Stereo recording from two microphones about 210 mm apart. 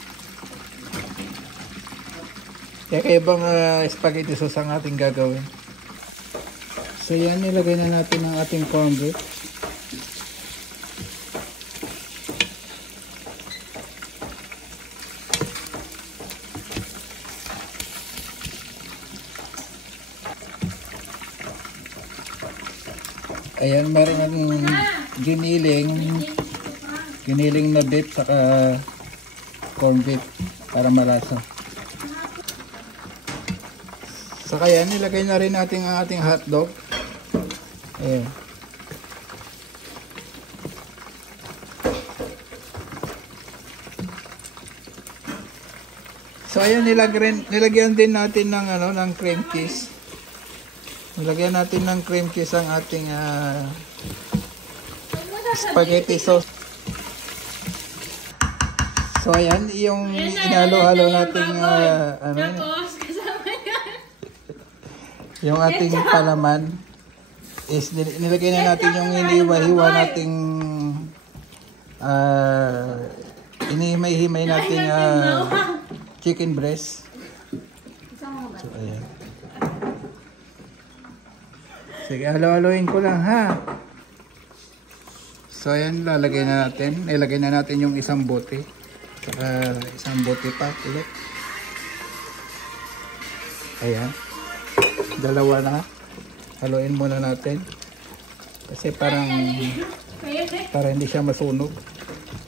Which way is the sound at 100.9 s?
5° left (ahead or behind).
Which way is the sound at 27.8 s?
55° left (ahead or behind).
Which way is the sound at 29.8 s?
55° left (ahead or behind).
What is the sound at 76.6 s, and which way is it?
A man's voice, 5° left (ahead or behind).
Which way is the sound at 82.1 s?
60° right (ahead or behind).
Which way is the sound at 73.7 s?
Centre (ahead or behind).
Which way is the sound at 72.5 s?
90° right.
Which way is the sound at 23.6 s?
50° left (ahead or behind).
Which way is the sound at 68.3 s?
Centre (ahead or behind).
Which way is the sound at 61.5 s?
5° left (ahead or behind).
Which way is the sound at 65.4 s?
85° right.